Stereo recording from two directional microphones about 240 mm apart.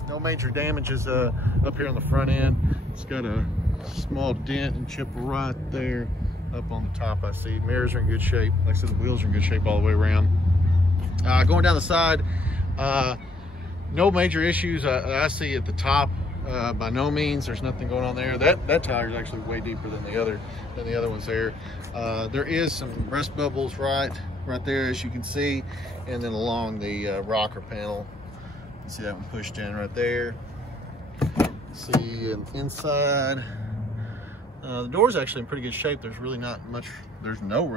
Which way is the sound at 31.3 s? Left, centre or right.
Centre.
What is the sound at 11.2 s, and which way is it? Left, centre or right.
Speech, centre.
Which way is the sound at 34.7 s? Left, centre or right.
Centre.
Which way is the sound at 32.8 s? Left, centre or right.
Centre.